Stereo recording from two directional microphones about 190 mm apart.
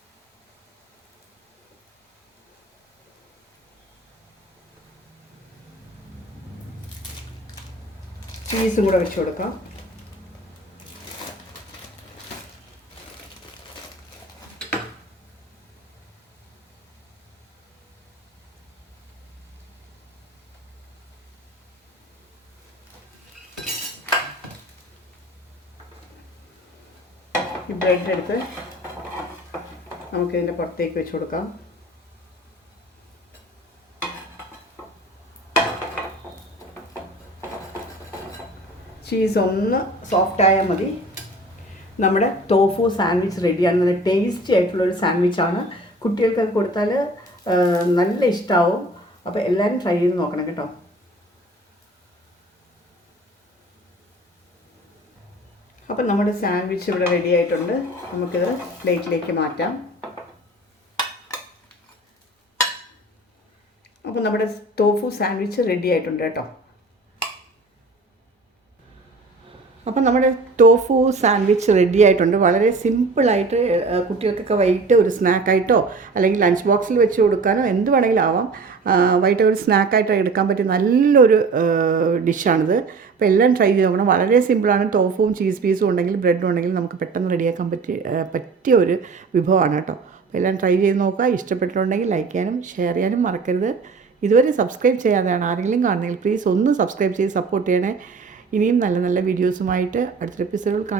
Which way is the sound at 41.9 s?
40° left (ahead or behind).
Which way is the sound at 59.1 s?
70° left (ahead or behind).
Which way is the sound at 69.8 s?
40° right (ahead or behind).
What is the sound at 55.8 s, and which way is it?
A woman's voice, 40° left (ahead or behind).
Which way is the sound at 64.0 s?
60° left (ahead or behind).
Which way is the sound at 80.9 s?
45° right (ahead or behind).